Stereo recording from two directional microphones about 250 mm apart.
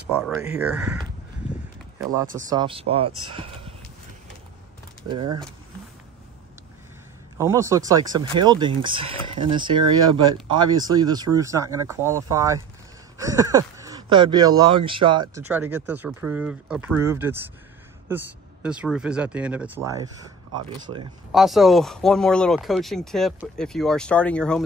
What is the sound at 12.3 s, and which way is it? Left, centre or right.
Speech, centre.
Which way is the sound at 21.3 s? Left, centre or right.
Centre.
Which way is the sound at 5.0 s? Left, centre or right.
Centre.